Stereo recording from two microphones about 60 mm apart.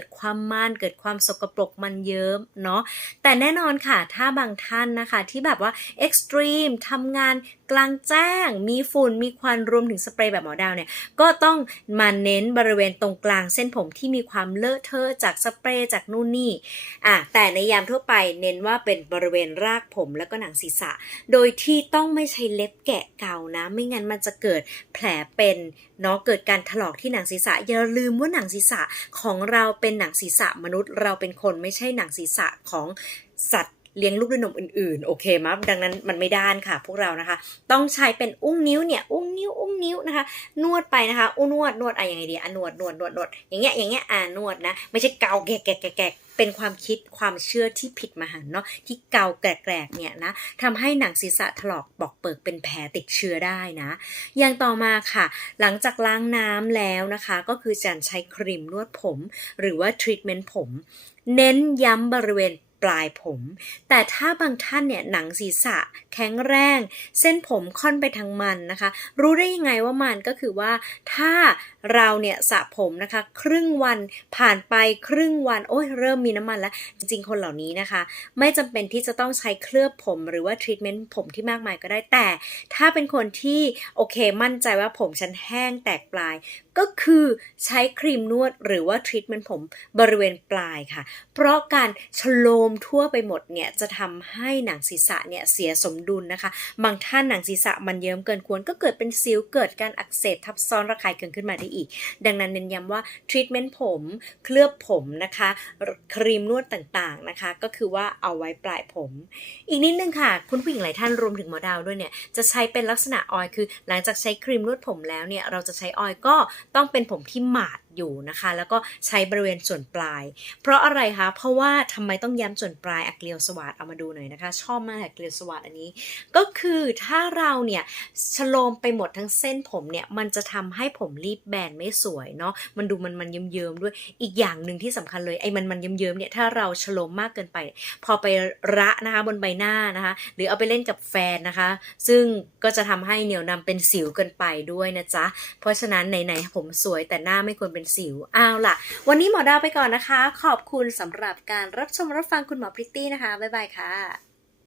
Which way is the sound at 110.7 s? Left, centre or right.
Left.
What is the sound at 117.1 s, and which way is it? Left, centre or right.
Speech, left.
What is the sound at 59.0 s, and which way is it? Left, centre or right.
Speech, left.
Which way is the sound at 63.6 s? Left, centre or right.
Left.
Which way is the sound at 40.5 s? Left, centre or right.
Left.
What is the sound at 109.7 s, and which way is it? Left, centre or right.
Speech, left.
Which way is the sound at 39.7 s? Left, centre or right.
Left.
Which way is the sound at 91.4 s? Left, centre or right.
Left.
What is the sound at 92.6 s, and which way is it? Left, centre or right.
Speech, left.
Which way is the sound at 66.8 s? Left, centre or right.
Left.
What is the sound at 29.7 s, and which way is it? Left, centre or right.
A woman's voice, left.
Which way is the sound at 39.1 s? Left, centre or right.
Centre.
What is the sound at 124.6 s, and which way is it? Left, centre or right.
Speech, centre.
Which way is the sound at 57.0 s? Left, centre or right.
Left.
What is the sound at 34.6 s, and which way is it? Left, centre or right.
Speech, left.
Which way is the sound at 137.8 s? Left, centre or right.
Left.